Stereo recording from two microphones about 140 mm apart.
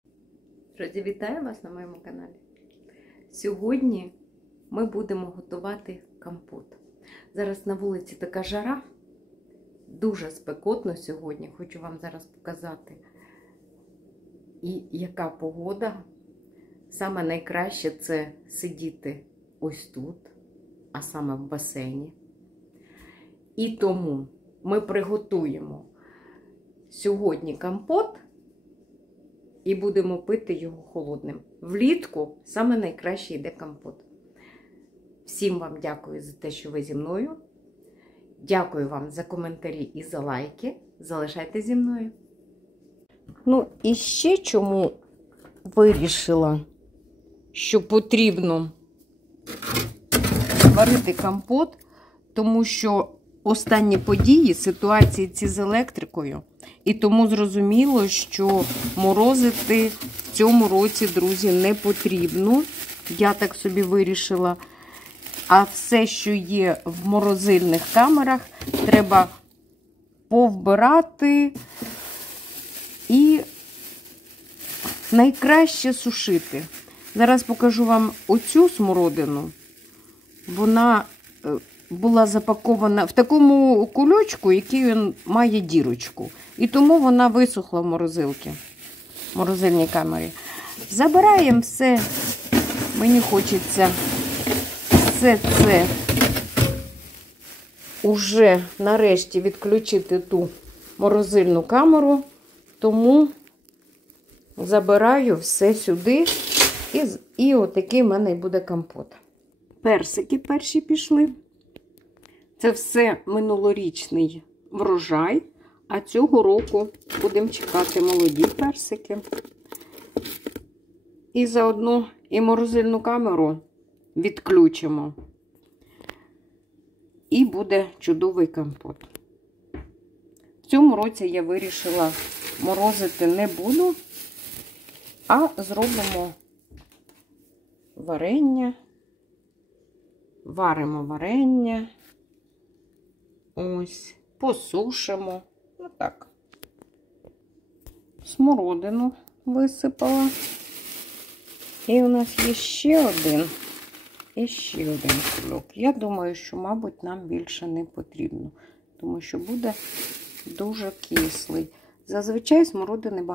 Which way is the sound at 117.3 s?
20° right (ahead or behind).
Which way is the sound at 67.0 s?
Centre (ahead or behind).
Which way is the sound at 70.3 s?
10° left (ahead or behind).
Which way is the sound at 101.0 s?
Centre (ahead or behind).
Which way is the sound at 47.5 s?
5° left (ahead or behind).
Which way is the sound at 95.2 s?
5° right (ahead or behind).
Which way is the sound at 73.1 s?
15° left (ahead or behind).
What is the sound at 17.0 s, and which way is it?
A woman's voice, 15° right (ahead or behind).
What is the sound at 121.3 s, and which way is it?
Speech, centre (ahead or behind).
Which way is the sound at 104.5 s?
5° right (ahead or behind).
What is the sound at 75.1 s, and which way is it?
Speech, 5° left (ahead or behind).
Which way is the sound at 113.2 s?
20° left (ahead or behind).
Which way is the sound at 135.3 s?
15° right (ahead or behind).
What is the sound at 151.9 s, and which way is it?
Speech, 5° left (ahead or behind).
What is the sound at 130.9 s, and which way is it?
Speech, 15° right (ahead or behind).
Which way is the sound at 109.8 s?
10° left (ahead or behind).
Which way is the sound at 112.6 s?
5° left (ahead or behind).